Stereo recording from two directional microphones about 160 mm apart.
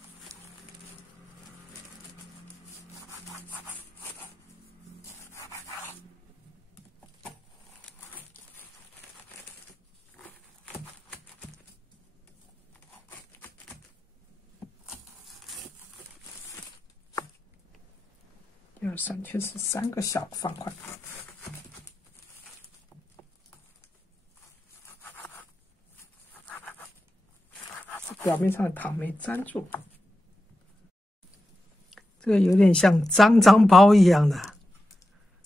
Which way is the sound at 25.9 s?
10° left (ahead or behind).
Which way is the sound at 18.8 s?
10° left (ahead or behind).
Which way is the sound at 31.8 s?
5° left (ahead or behind).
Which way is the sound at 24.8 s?
10° left (ahead or behind).